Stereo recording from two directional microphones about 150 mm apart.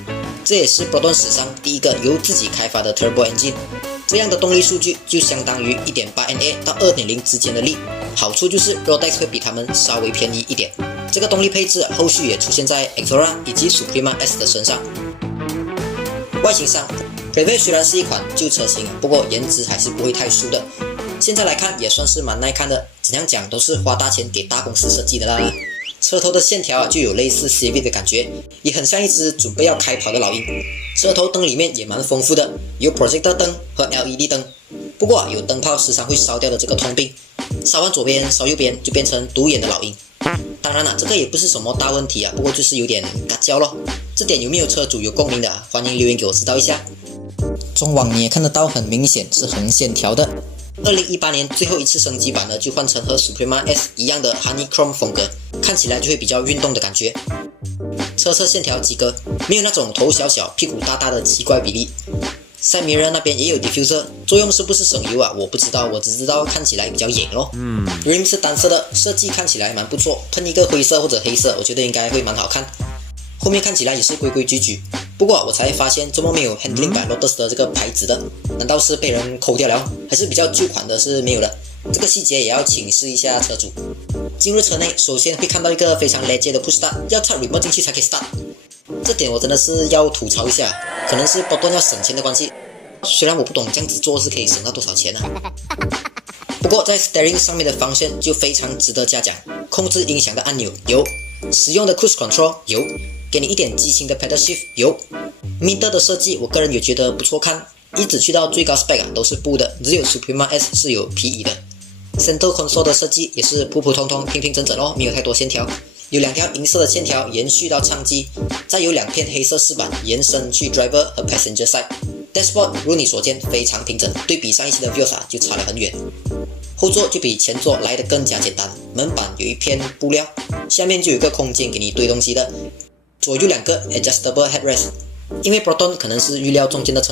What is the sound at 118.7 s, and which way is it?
Speech, 40° left (ahead or behind).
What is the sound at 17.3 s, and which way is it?
Speech, 45° left (ahead or behind).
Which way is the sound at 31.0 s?
45° left (ahead or behind).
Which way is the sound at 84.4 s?
45° left (ahead or behind).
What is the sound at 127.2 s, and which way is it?
Speech, 45° left (ahead or behind).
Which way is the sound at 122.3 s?
40° left (ahead or behind).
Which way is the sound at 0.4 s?
40° left (ahead or behind).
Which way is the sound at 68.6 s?
40° left (ahead or behind).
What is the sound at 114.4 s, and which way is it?
Speech, 40° left (ahead or behind).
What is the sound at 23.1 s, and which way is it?
Speech, 40° left (ahead or behind).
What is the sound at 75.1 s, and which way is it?
Speech, 40° left (ahead or behind).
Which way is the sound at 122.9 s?
40° left (ahead or behind).